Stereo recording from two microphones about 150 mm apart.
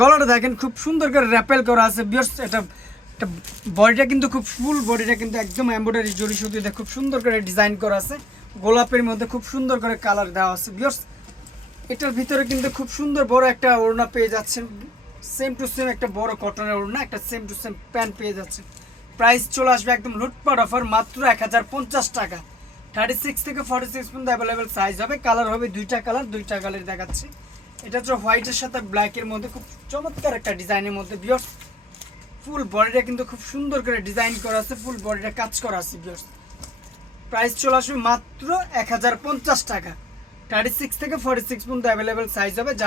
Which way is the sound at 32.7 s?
15° right (ahead or behind).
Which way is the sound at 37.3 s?
15° right (ahead or behind).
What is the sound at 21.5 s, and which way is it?
A woman's voice, 15° right (ahead or behind).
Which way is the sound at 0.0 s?
20° right (ahead or behind).